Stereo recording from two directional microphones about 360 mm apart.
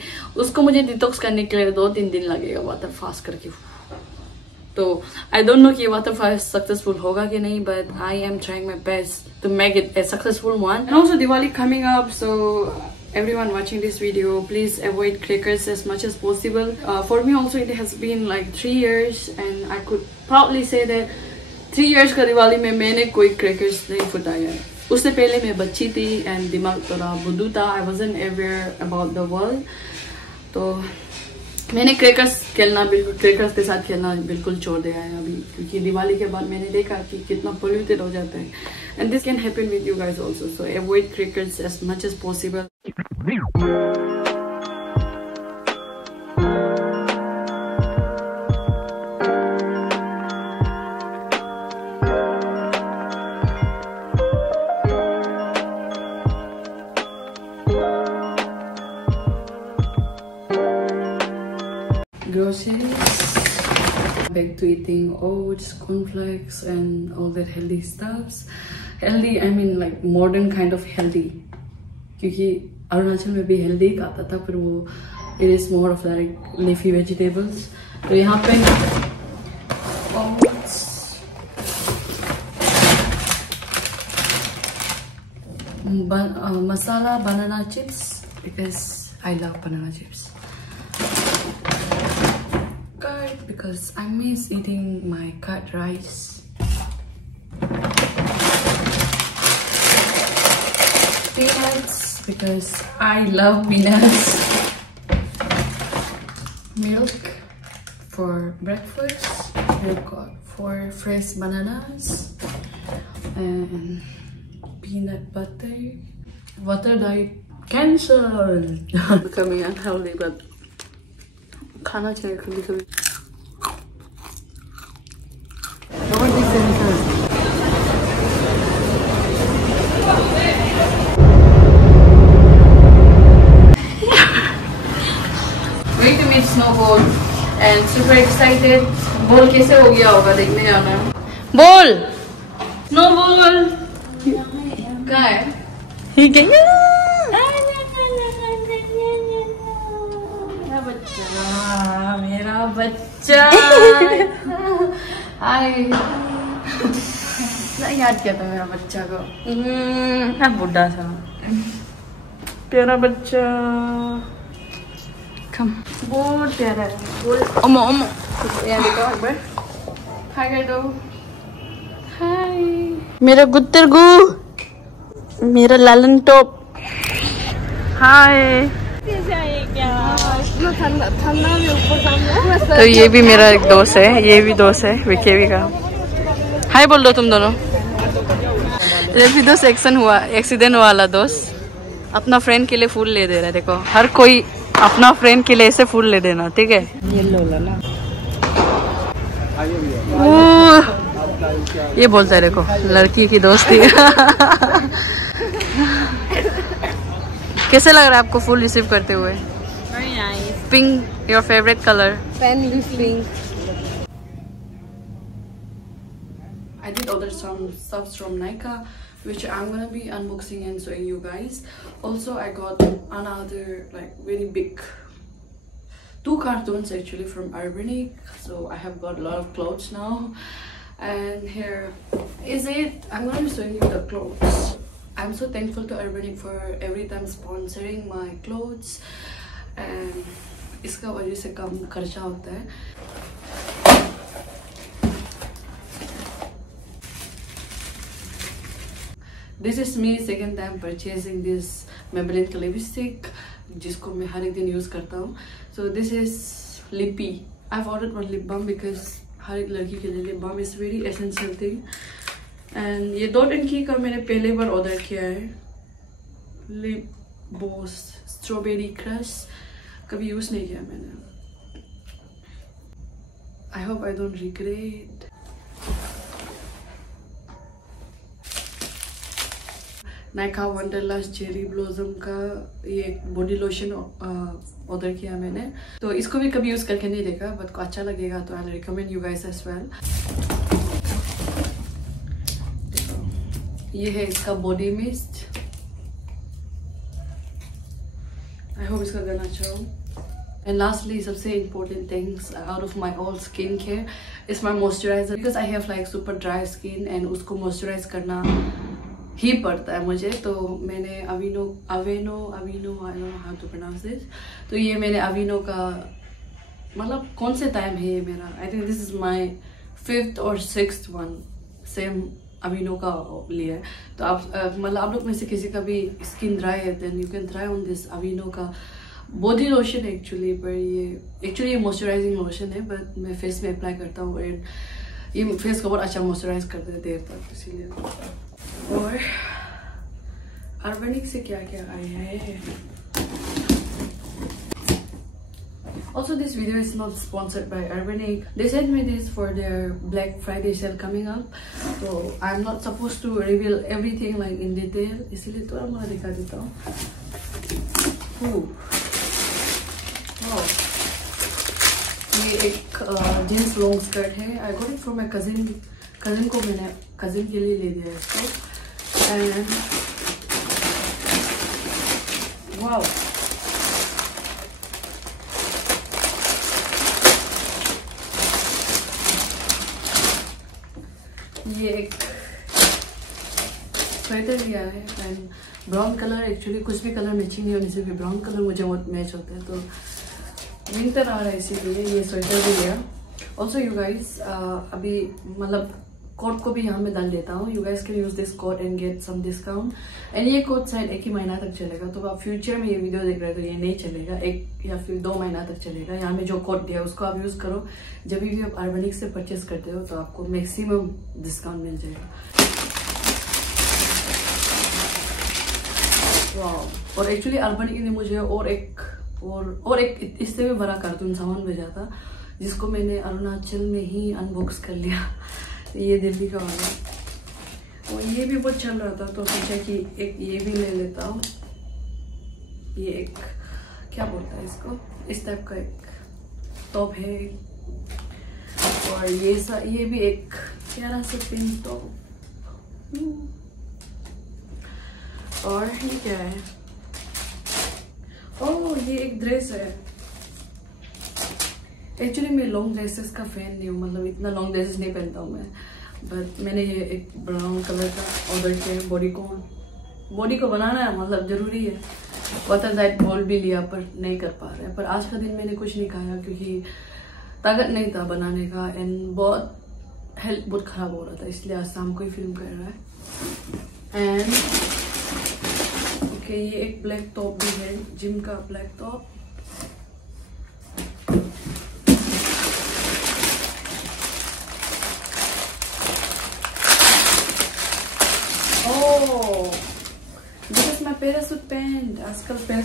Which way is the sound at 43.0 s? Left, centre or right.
Centre.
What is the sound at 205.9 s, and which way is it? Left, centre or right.
Chuckle, centre.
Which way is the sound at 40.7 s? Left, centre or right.
Centre.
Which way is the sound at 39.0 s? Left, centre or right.
Centre.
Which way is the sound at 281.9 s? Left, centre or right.
Centre.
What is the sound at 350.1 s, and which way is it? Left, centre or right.
Speech, centre.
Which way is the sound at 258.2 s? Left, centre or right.
Centre.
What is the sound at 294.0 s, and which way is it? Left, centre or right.
Speech, centre.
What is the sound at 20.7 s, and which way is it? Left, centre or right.
A woman's voice, centre.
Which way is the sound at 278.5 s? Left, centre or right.
Centre.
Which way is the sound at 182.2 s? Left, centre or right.
Centre.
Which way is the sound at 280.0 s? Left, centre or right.
Centre.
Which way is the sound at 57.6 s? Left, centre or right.
Centre.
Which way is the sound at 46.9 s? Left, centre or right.
Centre.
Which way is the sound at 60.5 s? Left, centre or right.
Centre.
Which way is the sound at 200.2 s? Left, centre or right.
Centre.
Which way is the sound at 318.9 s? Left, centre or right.
Centre.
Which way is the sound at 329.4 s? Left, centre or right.
Centre.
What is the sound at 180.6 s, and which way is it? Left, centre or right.
Vehicle, centre.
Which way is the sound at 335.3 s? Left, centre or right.
Centre.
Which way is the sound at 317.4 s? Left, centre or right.
Centre.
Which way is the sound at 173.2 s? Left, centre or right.
Centre.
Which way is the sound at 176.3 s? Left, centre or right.
Centre.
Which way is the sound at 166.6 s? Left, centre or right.
Centre.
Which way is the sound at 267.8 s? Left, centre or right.
Centre.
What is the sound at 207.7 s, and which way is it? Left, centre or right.
Speech, centre.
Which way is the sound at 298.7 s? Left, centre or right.
Centre.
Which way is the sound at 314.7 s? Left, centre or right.
Centre.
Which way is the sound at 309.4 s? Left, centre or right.
Centre.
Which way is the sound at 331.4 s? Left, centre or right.
Centre.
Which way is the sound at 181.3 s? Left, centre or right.
Left.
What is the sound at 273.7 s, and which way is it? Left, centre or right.
A woman's voice, centre.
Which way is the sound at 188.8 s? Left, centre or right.
Centre.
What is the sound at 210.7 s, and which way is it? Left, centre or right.
A woman's voice, centre.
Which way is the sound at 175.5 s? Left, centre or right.
Centre.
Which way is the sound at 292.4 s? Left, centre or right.
Centre.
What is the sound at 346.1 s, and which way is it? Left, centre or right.
Speech, centre.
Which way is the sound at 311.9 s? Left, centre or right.
Centre.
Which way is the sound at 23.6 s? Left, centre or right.
Centre.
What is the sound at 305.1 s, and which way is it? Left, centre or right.
Speech, centre.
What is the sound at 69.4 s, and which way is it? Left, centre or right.
Speech, centre.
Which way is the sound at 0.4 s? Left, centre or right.
Centre.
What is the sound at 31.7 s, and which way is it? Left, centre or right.
A woman's voice, centre.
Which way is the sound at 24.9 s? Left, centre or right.
Centre.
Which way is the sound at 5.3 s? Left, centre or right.
Centre.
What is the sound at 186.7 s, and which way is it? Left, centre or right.
Speech, centre.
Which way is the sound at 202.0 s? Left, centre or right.
Centre.